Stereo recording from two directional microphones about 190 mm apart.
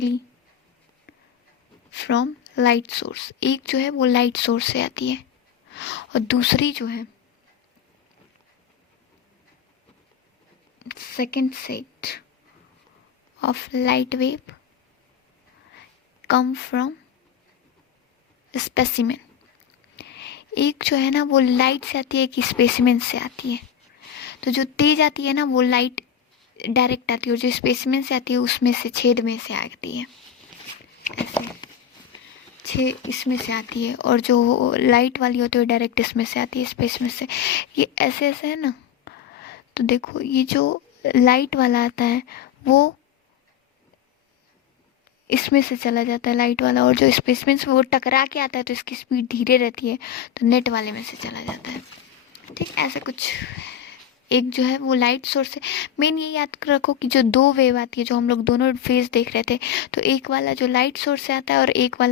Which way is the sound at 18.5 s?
65° left (ahead or behind).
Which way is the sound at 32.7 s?
70° left (ahead or behind).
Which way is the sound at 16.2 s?
65° left (ahead or behind).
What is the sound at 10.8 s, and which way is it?
Speech, 55° left (ahead or behind).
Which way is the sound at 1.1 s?
55° left (ahead or behind).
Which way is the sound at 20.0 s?
65° left (ahead or behind).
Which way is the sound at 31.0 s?
40° left (ahead or behind).